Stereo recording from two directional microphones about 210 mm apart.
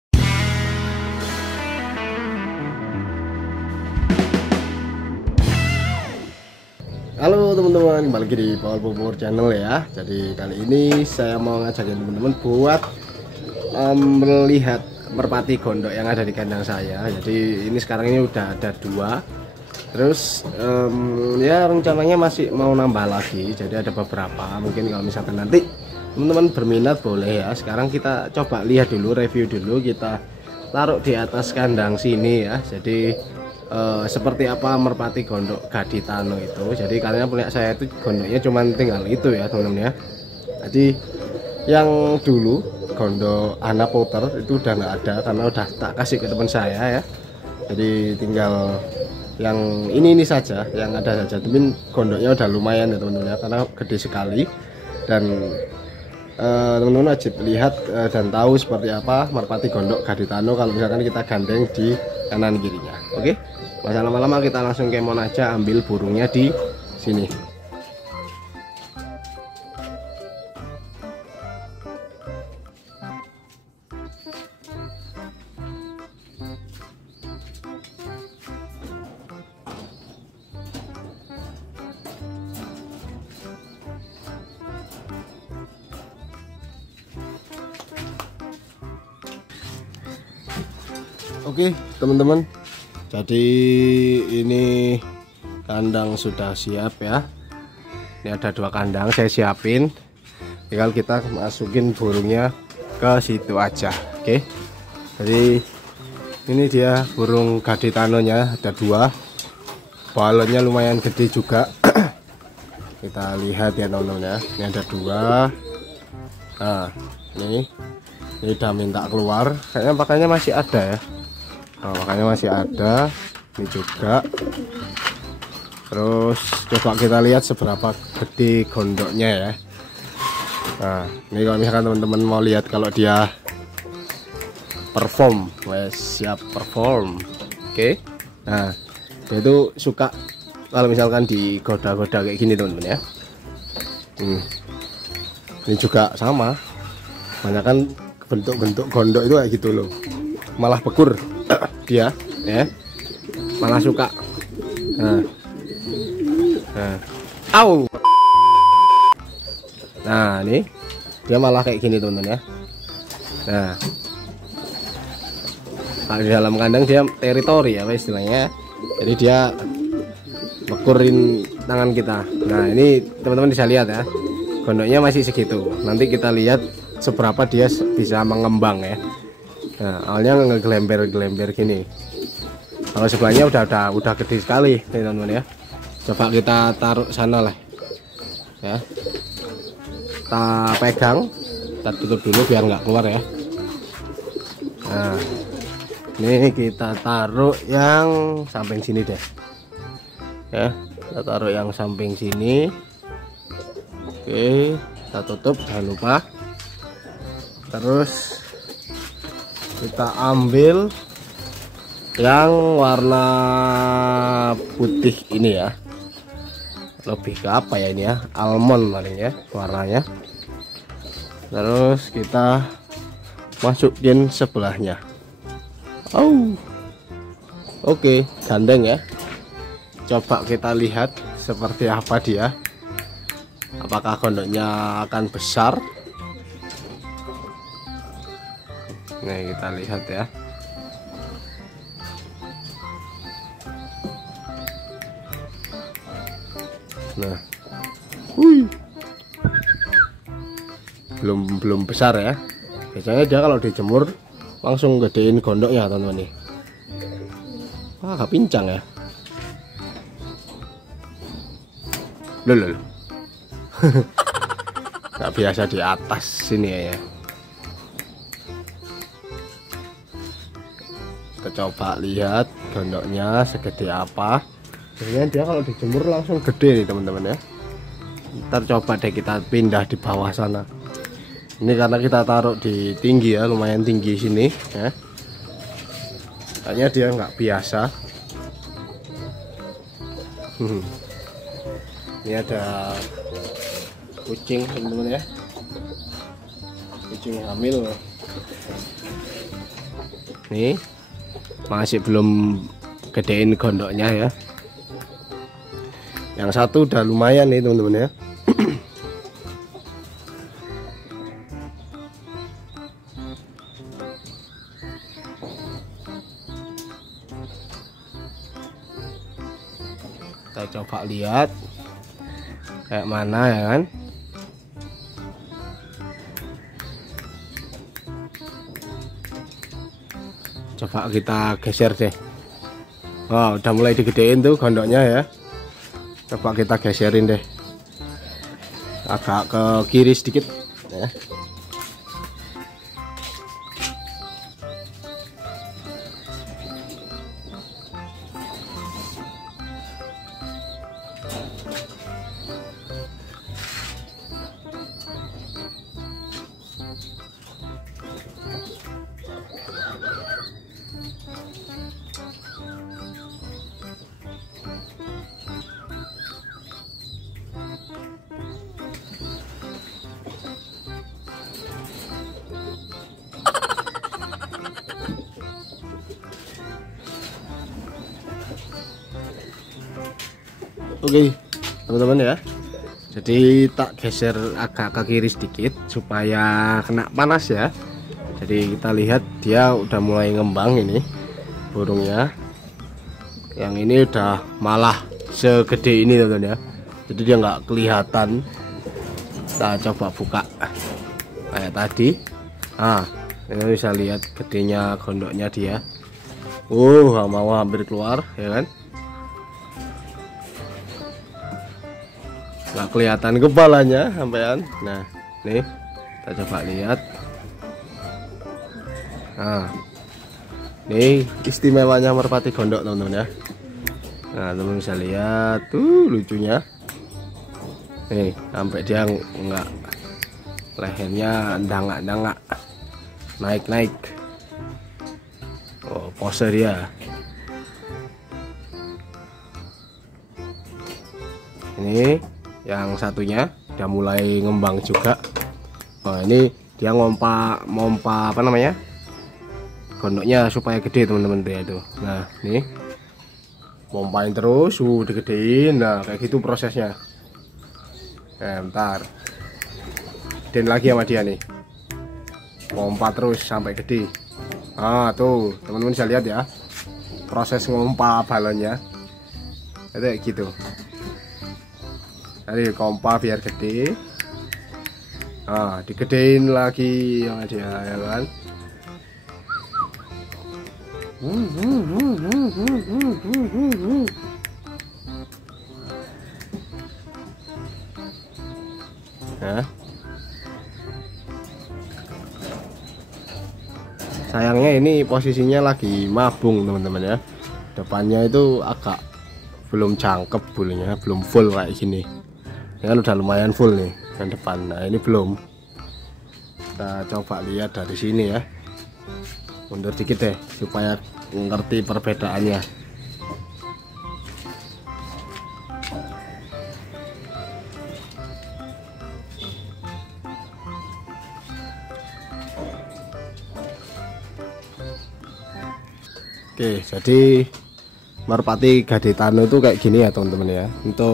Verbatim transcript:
Halo teman-teman, kembali lagi di Paul Popor Channel ya. Jadi kali ini saya mau ngajakin teman-teman buat um, melihat merpati gondok yang ada di kandang saya. Jadi ini sekarang ini udah ada dua. Terus um, ya rencananya masih mau nambah lagi. Jadi ada beberapa. Mungkin kalau misalkan nanti teman-teman berminat boleh ya. Sekarang kita coba lihat dulu, review dulu. Kita taruh di atas kandang sini ya. Jadi Uh, seperti apa merpati gondok gaditano itu. Jadi karena punya saya itu gondoknya cuma tinggal itu ya teman-teman ya. Jadi yang dulu gondok Anna Potter itu udah nggak ada karena udah tak kasih ke teman saya ya. Jadi tinggal yang ini ini saja yang ada saja. Tapi gondoknya udah lumayan ya teman-teman ya, karena gede sekali. Dan teman-teman uh, wajib lihat uh, dan tahu seperti apa merpati gondok gaditano kalau misalkan kita gandeng di kanan kirinya. Oke, masa lama-lama kita langsung kemon aja ambil burungnya di sini. Oke teman-teman, jadi ini kandang sudah siap ya. Ini ada dua kandang saya siapin, tinggal kita masukin burungnya ke situ aja. Oke, jadi ini dia burung gaditanonya, ada dua, balonnya lumayan gede juga. Kita lihat ya teman-teman ya, ini ada dua. Nah ini ini udah minta keluar, kayaknya pakainya masih ada ya. Nah, makanya masih ada ini juga. Terus coba kita lihat seberapa gede gondoknya ya. Nah ini kalau misalkan teman-teman mau lihat kalau dia perform, wes siap perform. Oke, nah dia itu suka kalau misalkan digoda-goda kayak gini teman-teman ya. hmm. Ini juga sama, banyak kan bentuk-bentuk gondok itu kayak gitu loh, malah bekur dia ya, malah suka. Nah, nah, au. Nah ini dia malah kayak gini teman-teman ya. Nah kalau di dalam kandang dia teritori apa istilahnya, jadi dia bekurin tangan kita. Nah ini teman-teman bisa lihat ya, gondoknya masih segitu. Nanti kita lihat seberapa dia bisa mengembang ya. Nah, awalnya ngegelember-gelember gini. Kalau sebelahnya udah udah udah gede sekali, teman-teman ya. Coba kita taruh sana lah, ya. Kita pegang, kita tutup dulu biar nggak keluar ya. Nah, ini kita taruh yang samping sini deh, ya. Kita taruh yang samping sini. Oke, kita tutup, jangan lupa. Terus kita ambil yang warna putih ini ya, lebih ke apa ya ini ya, almond paling ya warnanya. Terus kita masukin sebelahnya. Oh oke, gandeng ya. Coba kita lihat seperti apa dia, apakah gondoknya akan besar. Nih kita lihat ya. Nah, Wih. belum belum besar ya. Biasanya dia kalau dijemur langsung gedein gondoknya teman-teman nih. Wah, agak pincang ya. Lol. Nggak biasa di atas sini ya. Kita coba lihat gondoknya segede apa. Sebenarnya dia kalau dijemur langsung gede nih teman-teman ya. Ntar coba deh kita pindah di bawah sana. Ini karena kita taruh di tinggi ya, lumayan tinggi sini ya. Kayaknya dia nggak biasa. Hmm. Ini ada kucing teman-teman ya, kucing hamil. Nih masih belum gedein gondoknya ya. Yang satu udah lumayan nih teman-teman ya. Kita coba lihat kayak mana ya kan. Coba kita geser deh. Oh, udah mulai digedein tuh gondoknya ya. Coba kita geserin deh, agak ke kiri sedikit ya. Oke teman-teman ya, jadi tak geser agak ke kiri sedikit supaya kena panas ya. Jadi kita lihat dia udah mulai ngembang ini burungnya. Yang ini udah malah segede ini teman-teman ya, jadi dia nggak kelihatan. Kita coba buka kayak tadi. Ah, ini bisa lihat gedenya gondoknya dia. Oh, mau hampir keluar ya kan. Nggak kelihatan kepalanya sampean. Nah nih kita coba lihat. Nah ini istimewanya merpati gondok teman-teman ya. Nah teman bisa lihat tuh lucunya nih, sampai dia nggak lehernya dangak-dangak, naik-naik. Oh, pose dia. Ini yang satunya udah mulai ngembang juga. Oh, ini dia ngompa mompa apa namanya gondoknya supaya gede teman-teman dia itu. Nah nih mompain terus, uh digedein. Nah kayak gitu prosesnya. Nah, bentar dan lagi sama dia nih, pompa terus sampai gede. Ah tuh teman-teman bisa lihat ya proses ngompa balonnya itu kayak gitu. Jadi kompa biar gede. Ah, digedein lagi sama dia ya kan. Hmm, hmm, hmm, hmm, hmm, hmm, hmm, hmm. Nah. Sayangnya ini posisinya lagi mabung teman-teman ya. Depannya itu agak belum jangkep bulunya, belum full kayak gini. Ini kan udah lumayan full nih yang depan. Nah ini belum. Kita coba lihat dari sini ya. Mundur dikit deh supaya ngerti perbedaannya. Oke, jadi merpati gadetano itu kayak gini ya teman-teman ya. Untuk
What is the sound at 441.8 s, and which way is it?
Speech, 10° right (ahead or behind).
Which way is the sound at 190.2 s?
15° right (ahead or behind).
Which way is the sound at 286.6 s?
10° right (ahead or behind).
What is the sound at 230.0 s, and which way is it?
Speech, 20° right (ahead or behind).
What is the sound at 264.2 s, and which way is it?
Speech, centre (ahead or behind).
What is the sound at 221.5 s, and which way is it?
Speech, 5° right (ahead or behind).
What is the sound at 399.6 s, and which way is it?
Speech, 5° right (ahead or behind).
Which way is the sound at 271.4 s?
5° left (ahead or behind).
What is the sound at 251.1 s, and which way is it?
Speech, 10° right (ahead or behind).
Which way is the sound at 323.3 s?
5° right (ahead or behind).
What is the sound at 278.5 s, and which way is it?
Speech, 10° right (ahead or behind).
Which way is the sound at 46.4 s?
Centre (ahead or behind).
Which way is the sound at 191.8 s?
30° right (ahead or behind).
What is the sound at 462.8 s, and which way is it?
Speech, 5° right (ahead or behind).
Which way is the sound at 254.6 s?
25° right (ahead or behind).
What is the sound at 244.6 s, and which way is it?
Music, 20° right (ahead or behind).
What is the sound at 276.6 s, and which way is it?
Speech, 5° right (ahead or behind).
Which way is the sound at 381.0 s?
25° left (ahead or behind).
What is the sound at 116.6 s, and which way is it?
Speech, 10° left (ahead or behind).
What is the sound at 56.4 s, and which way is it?
Speech, centre (ahead or behind).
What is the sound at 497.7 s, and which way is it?
Speech, 15° right (ahead or behind).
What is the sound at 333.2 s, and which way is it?
Speech, 10° left (ahead or behind).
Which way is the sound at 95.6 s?
30° left (ahead or behind).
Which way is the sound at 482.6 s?
35° right (ahead or behind).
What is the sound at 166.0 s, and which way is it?
Speech, 10° right (ahead or behind).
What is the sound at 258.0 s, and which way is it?
Speech, 25° right (ahead or behind).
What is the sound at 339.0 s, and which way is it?
Speech, 5° left (ahead or behind).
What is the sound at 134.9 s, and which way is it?
Speech, 10° right (ahead or behind).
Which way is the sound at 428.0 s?
5° right (ahead or behind).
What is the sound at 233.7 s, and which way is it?
Speech, centre (ahead or behind).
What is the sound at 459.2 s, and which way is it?
Bird, 35° right (ahead or behind).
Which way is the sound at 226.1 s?
25° right (ahead or behind).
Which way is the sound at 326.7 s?
20° right (ahead or behind).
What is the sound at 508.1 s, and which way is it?
Speech, centre (ahead or behind).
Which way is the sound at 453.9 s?
20° right (ahead or behind).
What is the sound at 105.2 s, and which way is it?
Speech, 15° left (ahead or behind).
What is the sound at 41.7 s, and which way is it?
Speech, centre (ahead or behind).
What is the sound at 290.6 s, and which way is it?
Speech, 15° right (ahead or behind).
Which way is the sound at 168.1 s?
20° right (ahead or behind).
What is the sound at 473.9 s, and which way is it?
Music, 35° right (ahead or behind).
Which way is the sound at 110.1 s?
Centre (ahead or behind).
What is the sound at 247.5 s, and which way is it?
Music, 35° right (ahead or behind).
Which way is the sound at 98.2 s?
Centre (ahead or behind).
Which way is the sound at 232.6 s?
35° right (ahead or behind).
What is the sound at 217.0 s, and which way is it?
Mantra, 10° right (ahead or behind).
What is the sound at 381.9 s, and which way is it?
Speech, 10° left (ahead or behind).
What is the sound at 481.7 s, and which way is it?
Speech, 10° right (ahead or behind).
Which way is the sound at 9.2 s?
5° right (ahead or behind).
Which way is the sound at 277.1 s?
15° right (ahead or behind).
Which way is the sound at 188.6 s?
25° right (ahead or behind).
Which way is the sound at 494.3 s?
10° right (ahead or behind).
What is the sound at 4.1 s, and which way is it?
Drum, centre (ahead or behind).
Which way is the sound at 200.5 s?
10° right (ahead or behind).